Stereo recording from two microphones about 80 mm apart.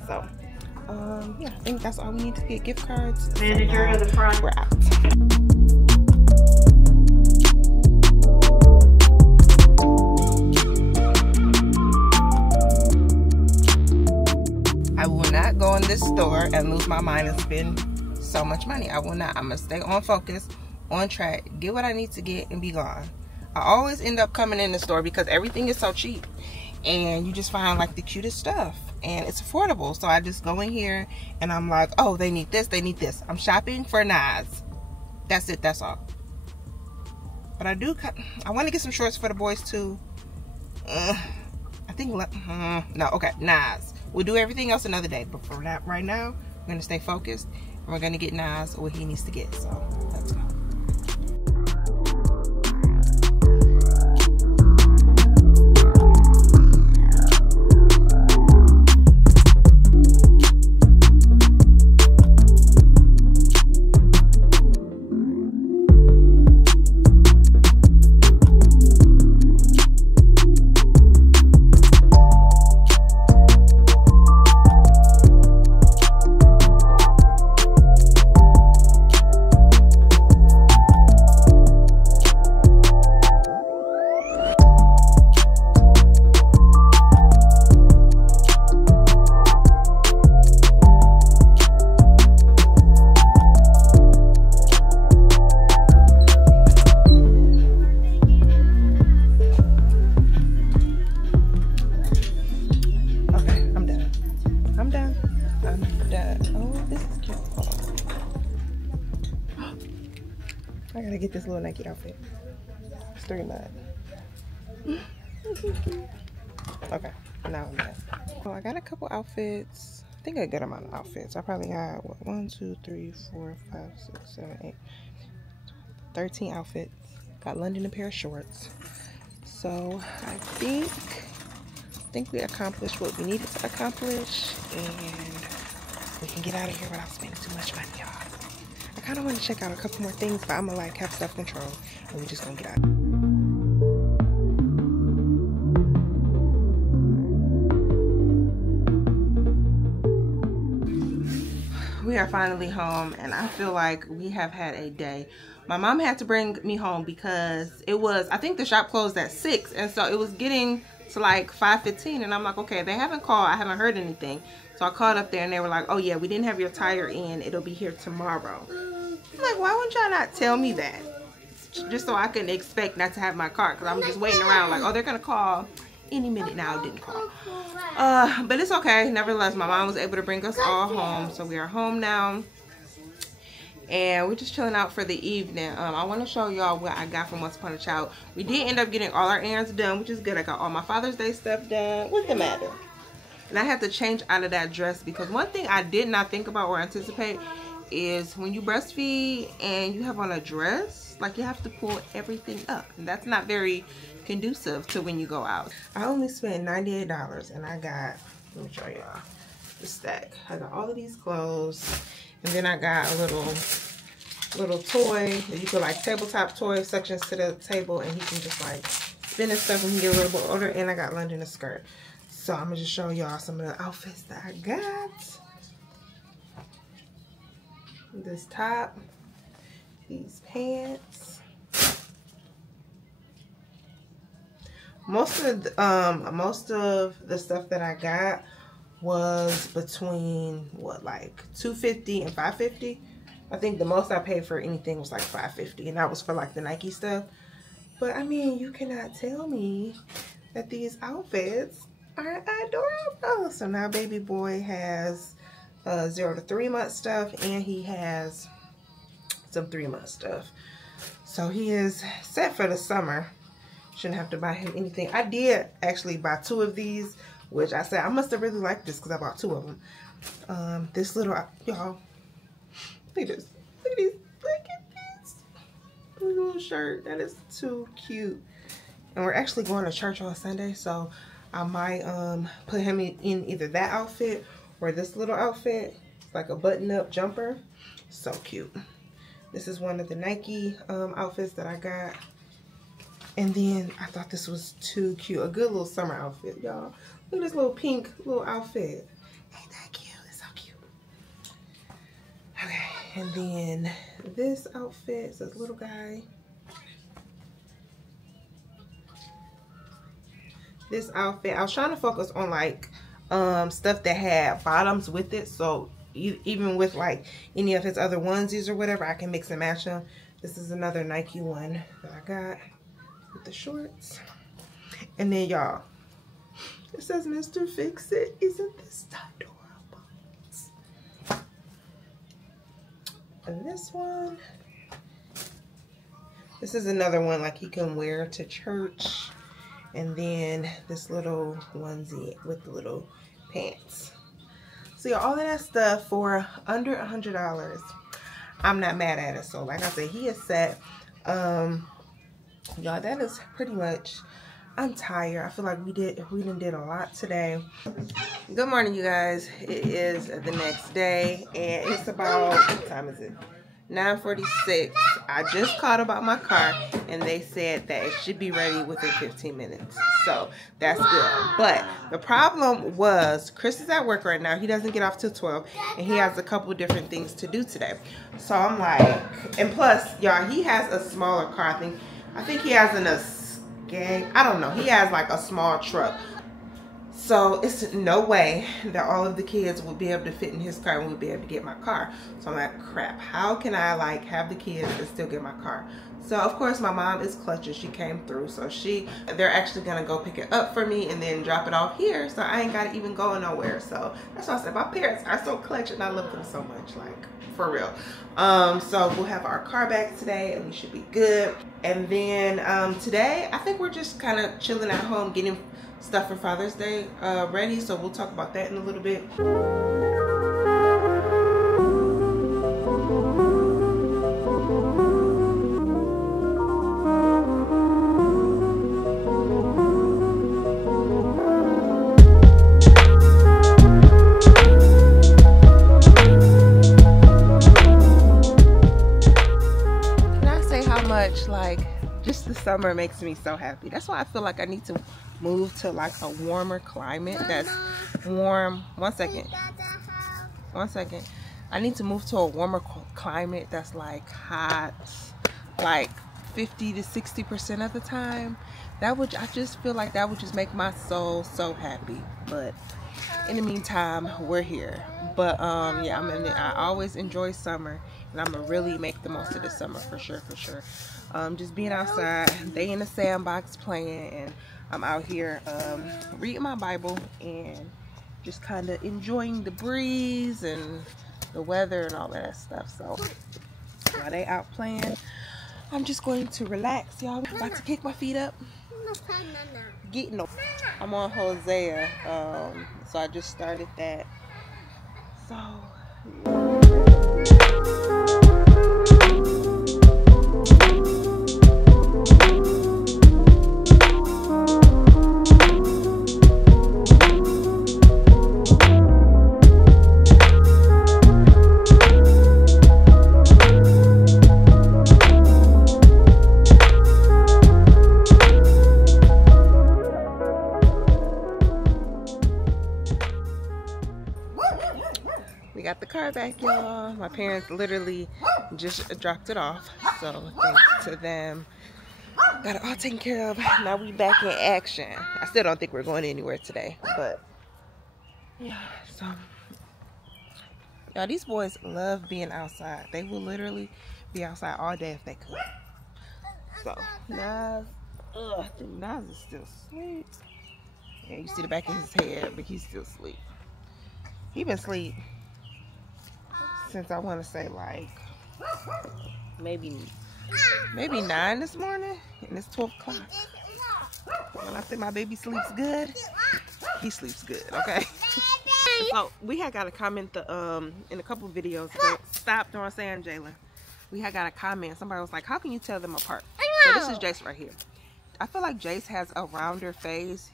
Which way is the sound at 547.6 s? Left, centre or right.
Centre.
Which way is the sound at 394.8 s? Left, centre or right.
Centre.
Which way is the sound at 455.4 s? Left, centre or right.
Left.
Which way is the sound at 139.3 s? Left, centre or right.
Centre.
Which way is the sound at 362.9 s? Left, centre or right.
Centre.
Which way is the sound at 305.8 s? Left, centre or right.
Centre.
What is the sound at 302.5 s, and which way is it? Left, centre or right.
Speech, centre.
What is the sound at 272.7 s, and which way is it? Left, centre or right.
Whimper, centre.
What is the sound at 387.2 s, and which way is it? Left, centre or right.
Speech, centre.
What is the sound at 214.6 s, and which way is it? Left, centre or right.
Speech, centre.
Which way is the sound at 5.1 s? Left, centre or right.
Centre.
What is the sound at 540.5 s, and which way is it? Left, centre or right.
Speech, centre.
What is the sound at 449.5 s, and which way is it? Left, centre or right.
Child singing, left.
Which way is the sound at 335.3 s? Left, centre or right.
Right.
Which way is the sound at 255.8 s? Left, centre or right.
Centre.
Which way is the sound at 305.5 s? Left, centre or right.
Centre.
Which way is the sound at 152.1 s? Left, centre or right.
Centre.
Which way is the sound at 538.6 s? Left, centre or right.
Centre.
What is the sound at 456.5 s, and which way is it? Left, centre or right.
Speech, centre.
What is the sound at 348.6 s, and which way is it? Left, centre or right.
A child's voice, centre.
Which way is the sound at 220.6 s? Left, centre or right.
Centre.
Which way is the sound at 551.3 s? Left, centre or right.
Centre.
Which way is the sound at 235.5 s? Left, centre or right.
Centre.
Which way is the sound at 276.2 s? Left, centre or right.
Centre.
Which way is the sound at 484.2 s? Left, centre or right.
Centre.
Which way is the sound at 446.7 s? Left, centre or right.
Centre.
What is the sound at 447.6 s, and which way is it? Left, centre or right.
Speech, left.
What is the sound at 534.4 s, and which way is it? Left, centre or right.
Speech, centre.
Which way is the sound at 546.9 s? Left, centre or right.
Left.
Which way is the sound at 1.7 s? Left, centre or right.
Centre.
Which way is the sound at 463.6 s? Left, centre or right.
Centre.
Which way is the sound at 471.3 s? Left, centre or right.
Centre.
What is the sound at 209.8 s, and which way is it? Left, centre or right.
Speech, centre.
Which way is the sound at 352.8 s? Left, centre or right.
Centre.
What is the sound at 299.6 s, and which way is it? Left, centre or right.
Whispering, centre.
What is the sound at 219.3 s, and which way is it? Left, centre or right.
Speech, centre.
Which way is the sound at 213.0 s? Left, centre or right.
Right.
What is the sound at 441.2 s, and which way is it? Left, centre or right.
Speech, centre.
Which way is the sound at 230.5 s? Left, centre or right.
Centre.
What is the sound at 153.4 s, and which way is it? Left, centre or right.
Speech, centre.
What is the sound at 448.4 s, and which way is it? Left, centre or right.
Speech, centre.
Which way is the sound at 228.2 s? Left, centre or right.
Centre.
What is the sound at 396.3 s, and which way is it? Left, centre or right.
Speech, centre.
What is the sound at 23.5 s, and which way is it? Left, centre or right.
Speech, centre.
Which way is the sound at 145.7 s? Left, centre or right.
Left.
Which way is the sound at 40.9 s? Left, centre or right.
Centre.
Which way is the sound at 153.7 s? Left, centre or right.
Centre.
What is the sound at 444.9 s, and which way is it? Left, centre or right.
A woman's voice, left.